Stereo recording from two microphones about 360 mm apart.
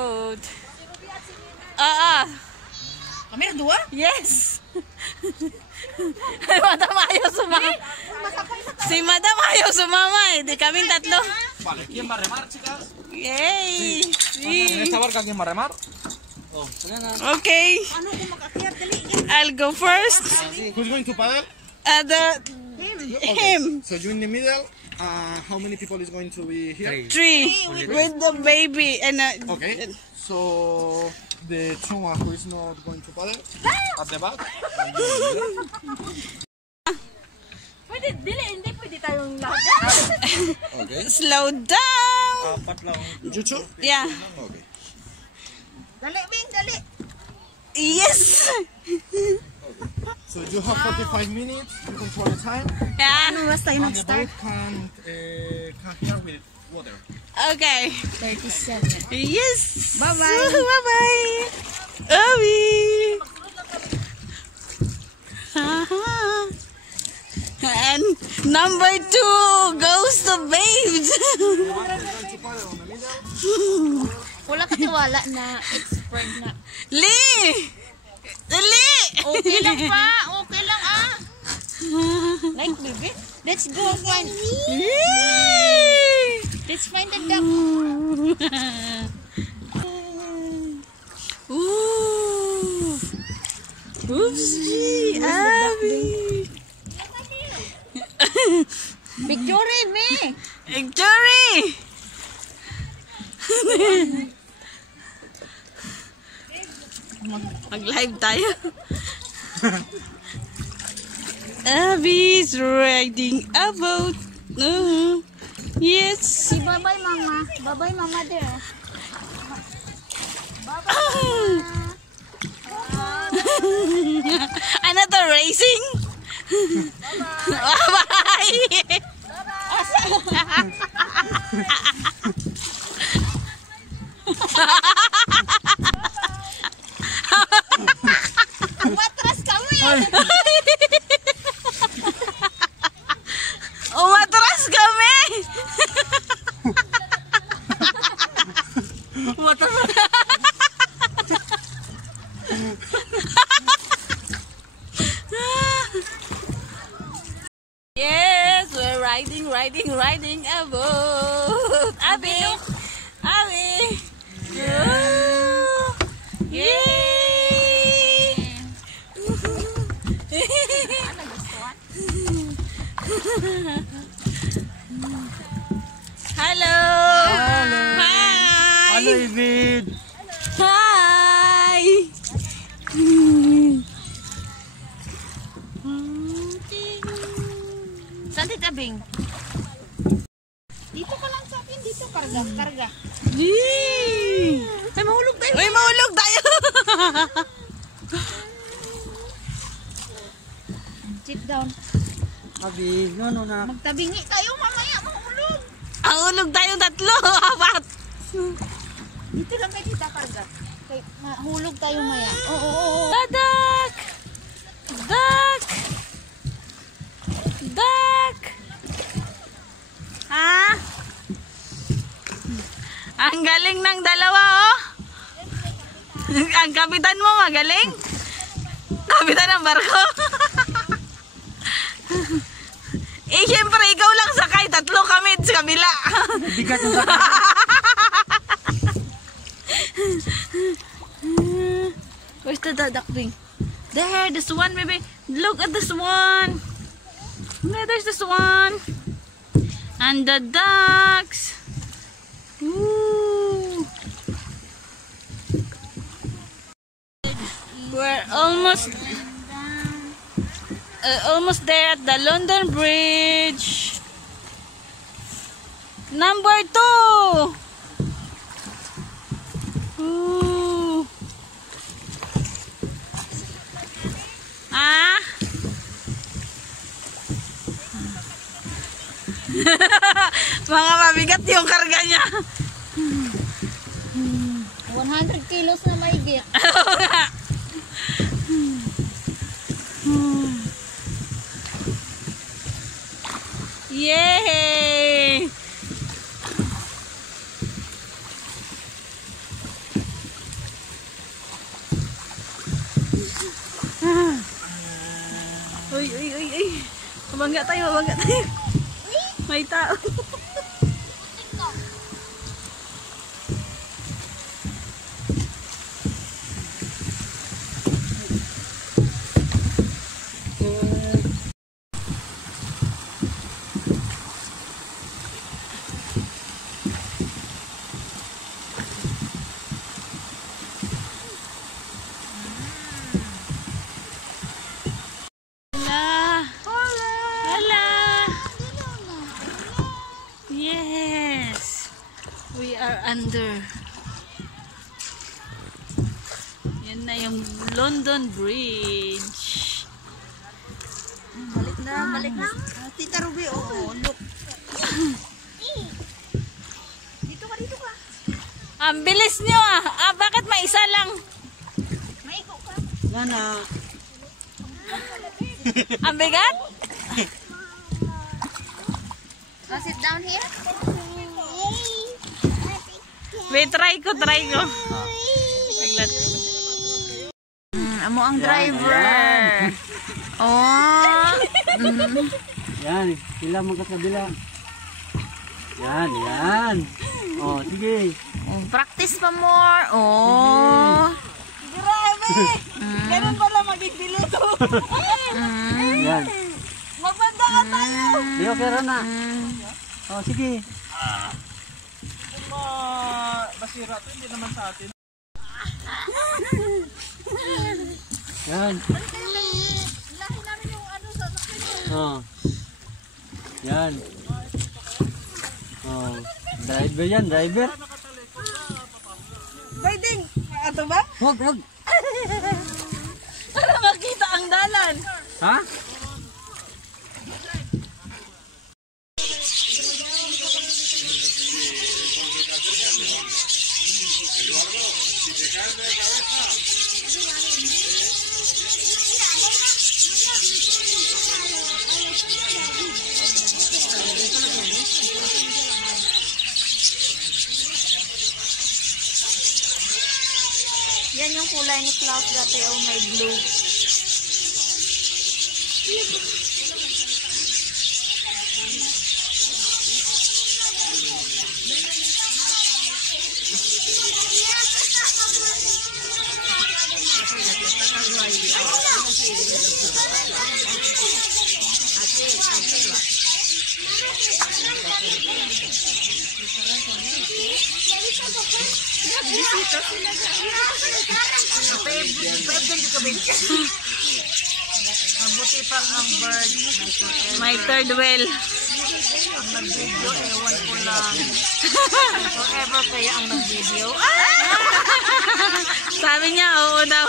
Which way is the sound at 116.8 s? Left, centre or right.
Right.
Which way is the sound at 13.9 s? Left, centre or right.
Centre.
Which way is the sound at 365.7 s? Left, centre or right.
Centre.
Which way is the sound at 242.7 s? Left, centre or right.
Centre.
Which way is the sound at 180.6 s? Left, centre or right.
Left.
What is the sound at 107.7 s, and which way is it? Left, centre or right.
Speech, centre.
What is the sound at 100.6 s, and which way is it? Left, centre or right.
Speech, centre.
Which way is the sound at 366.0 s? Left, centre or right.
Centre.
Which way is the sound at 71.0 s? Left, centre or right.
Centre.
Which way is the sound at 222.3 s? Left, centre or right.
Left.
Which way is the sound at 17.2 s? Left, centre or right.
Centre.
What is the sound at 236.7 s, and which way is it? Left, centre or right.
Snicker, centre.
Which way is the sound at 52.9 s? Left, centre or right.
Centre.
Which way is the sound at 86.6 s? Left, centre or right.
Centre.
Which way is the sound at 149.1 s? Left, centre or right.
Centre.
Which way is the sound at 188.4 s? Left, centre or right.
Centre.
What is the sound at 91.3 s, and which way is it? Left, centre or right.
Cat, centre.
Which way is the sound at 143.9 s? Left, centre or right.
Centre.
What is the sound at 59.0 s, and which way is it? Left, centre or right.
A woman's voice, centre.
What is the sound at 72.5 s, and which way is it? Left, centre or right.
A child's voice, centre.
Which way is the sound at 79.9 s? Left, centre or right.
Centre.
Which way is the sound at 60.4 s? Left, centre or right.
Centre.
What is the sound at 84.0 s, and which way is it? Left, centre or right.
A child's voice, centre.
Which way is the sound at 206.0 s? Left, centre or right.
Centre.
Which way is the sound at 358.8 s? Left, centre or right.
Centre.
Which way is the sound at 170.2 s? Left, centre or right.
Centre.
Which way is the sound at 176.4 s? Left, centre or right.
Centre.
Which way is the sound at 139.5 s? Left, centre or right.
Right.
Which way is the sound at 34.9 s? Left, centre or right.
Centre.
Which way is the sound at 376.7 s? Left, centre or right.
Right.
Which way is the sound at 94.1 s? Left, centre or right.
Centre.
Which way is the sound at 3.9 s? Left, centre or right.
Centre.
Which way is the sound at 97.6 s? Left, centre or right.
Centre.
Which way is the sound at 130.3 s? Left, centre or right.
Centre.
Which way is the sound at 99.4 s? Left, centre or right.
Right.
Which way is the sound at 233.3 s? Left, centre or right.
Centre.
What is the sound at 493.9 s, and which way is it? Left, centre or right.
Speech, centre.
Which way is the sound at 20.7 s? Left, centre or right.
Left.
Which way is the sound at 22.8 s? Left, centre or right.
Centre.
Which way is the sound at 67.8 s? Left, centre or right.
Centre.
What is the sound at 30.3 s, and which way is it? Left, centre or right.
Speech, left.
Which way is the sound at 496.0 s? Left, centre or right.
Centre.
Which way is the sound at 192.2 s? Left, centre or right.
Centre.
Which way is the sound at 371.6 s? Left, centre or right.
Centre.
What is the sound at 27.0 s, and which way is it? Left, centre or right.
Speech, centre.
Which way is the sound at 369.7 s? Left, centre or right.
Centre.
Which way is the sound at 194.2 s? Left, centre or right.
Right.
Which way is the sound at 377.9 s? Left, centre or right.
Left.